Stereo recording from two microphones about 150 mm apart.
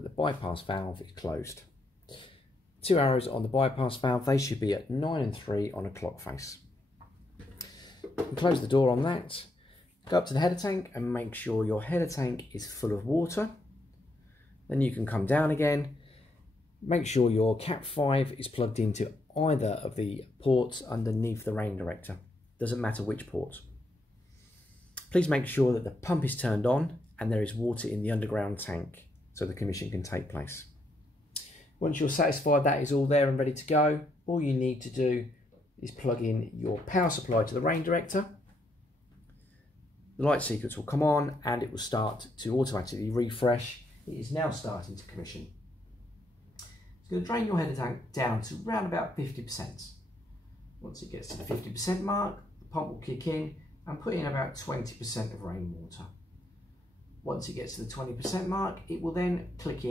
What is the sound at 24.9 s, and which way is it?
Speech, 5° left (ahead or behind).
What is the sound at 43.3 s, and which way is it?
Speech, 35° left (ahead or behind).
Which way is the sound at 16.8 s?
50° left (ahead or behind).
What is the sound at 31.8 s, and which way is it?
Speech, 60° left (ahead or behind).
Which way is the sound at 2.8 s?
40° left (ahead or behind).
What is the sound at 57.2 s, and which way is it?
Speech, 25° left (ahead or behind).